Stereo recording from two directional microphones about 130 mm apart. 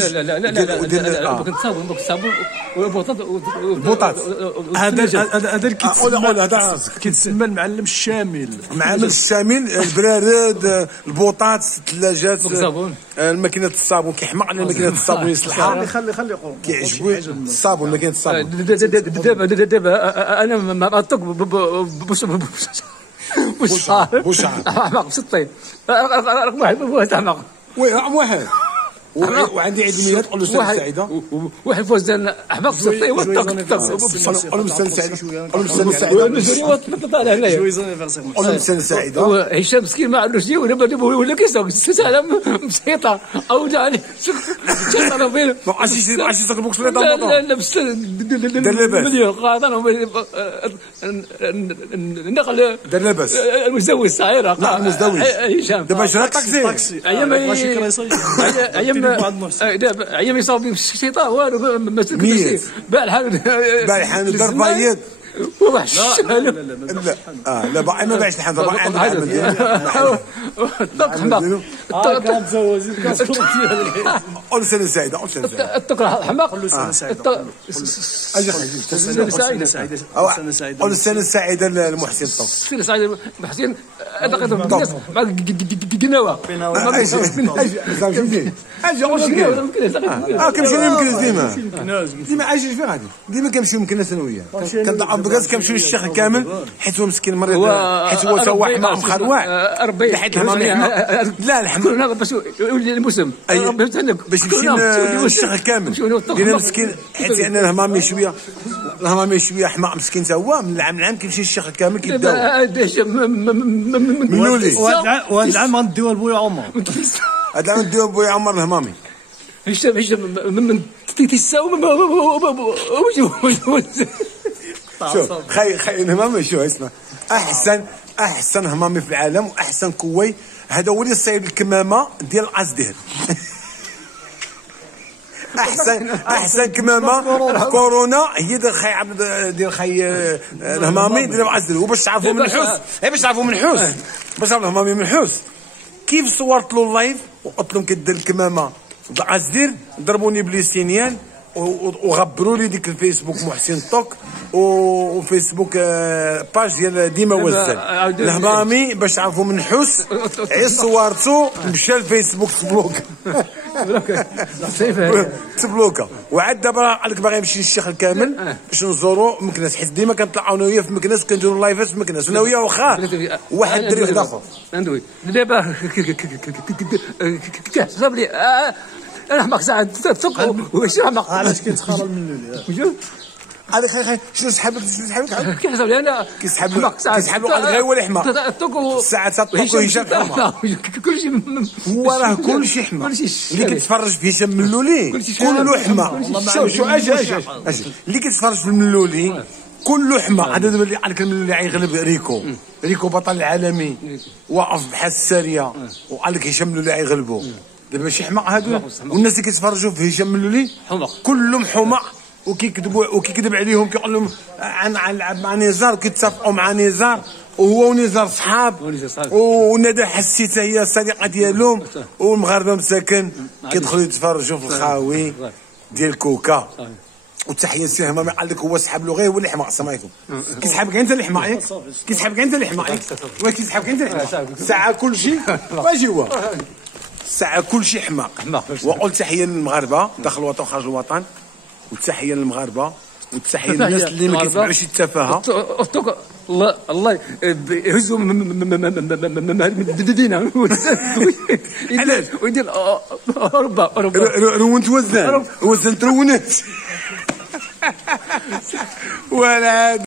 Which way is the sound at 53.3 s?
55° left (ahead or behind).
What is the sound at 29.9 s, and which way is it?
Speech, 30° right (ahead or behind).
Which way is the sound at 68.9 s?
40° left (ahead or behind).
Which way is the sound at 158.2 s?
15° right (ahead or behind).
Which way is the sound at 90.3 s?
20° right (ahead or behind).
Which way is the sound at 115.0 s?
10° right (ahead or behind).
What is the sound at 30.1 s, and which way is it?
Speech, 40° right (ahead or behind).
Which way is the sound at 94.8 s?
35° right (ahead or behind).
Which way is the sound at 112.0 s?
40° left (ahead or behind).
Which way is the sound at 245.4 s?
35° left (ahead or behind).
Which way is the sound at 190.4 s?
40° left (ahead or behind).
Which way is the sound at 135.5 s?
20° right (ahead or behind).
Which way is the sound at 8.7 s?
25° right (ahead or behind).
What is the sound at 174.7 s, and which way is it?
Speech, 25° left (ahead or behind).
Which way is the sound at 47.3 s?
45° left (ahead or behind).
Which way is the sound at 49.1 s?
50° left (ahead or behind).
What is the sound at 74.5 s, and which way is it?
Speech, 20° right (ahead or behind).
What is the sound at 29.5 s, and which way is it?
Speech, 45° right (ahead or behind).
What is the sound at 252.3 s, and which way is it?
Speech, 25° left (ahead or behind).